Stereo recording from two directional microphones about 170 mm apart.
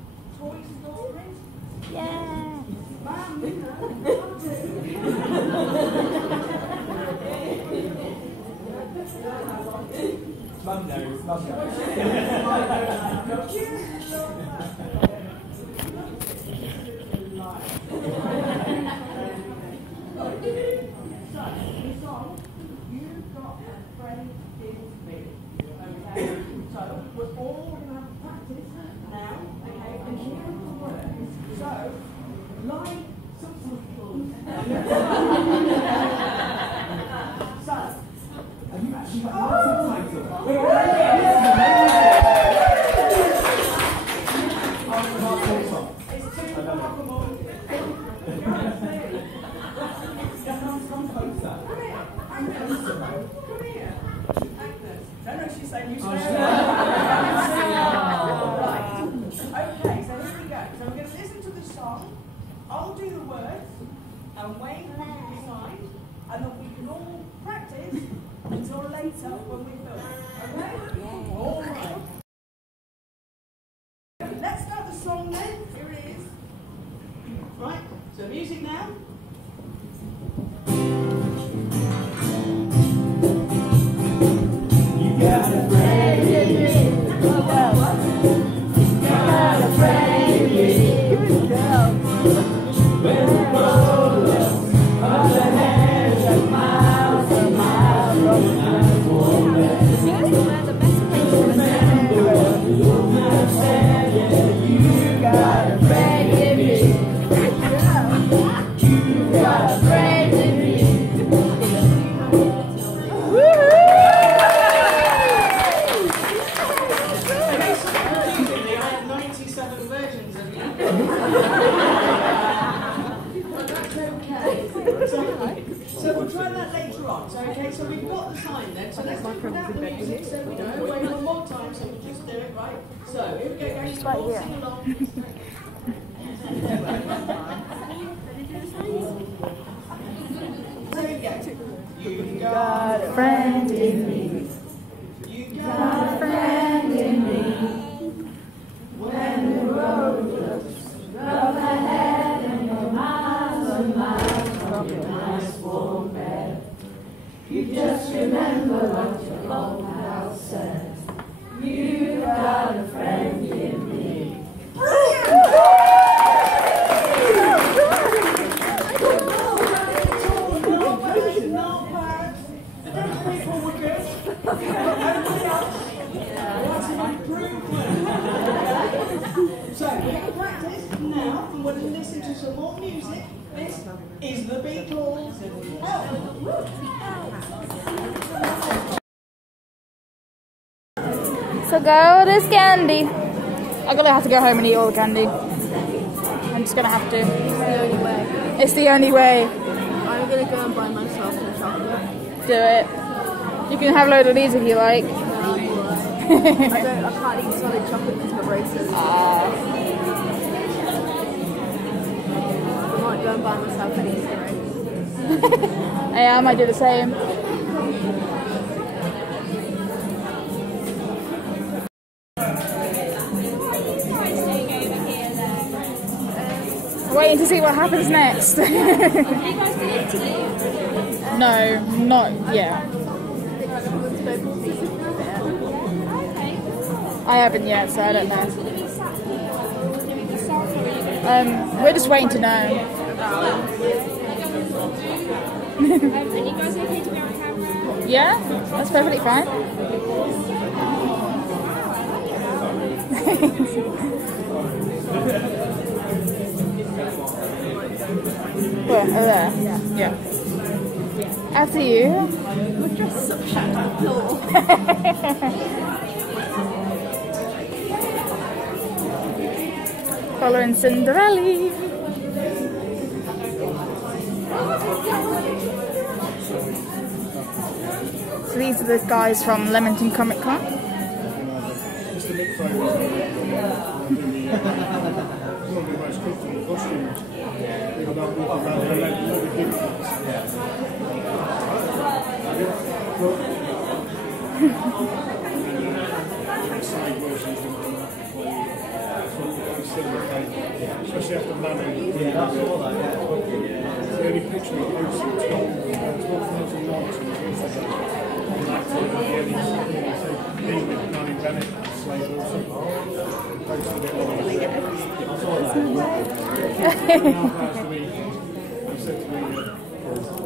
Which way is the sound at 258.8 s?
20° right (ahead or behind).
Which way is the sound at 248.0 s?
35° right (ahead or behind).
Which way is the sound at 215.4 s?
25° right (ahead or behind).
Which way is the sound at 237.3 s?
20° right (ahead or behind).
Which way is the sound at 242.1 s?
25° right (ahead or behind).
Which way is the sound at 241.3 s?
15° right (ahead or behind).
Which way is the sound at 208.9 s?
25° right (ahead or behind).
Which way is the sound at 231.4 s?
30° right (ahead or behind).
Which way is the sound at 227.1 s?
15° right (ahead or behind).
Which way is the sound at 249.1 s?
20° right (ahead or behind).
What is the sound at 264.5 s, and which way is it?
Music, 20° right (ahead or behind).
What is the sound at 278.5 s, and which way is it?
A woman's voice, centre (ahead or behind).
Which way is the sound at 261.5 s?
25° right (ahead or behind).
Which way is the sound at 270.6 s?
5° left (ahead or behind).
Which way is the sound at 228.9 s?
15° right (ahead or behind).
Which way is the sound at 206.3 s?
20° right (ahead or behind).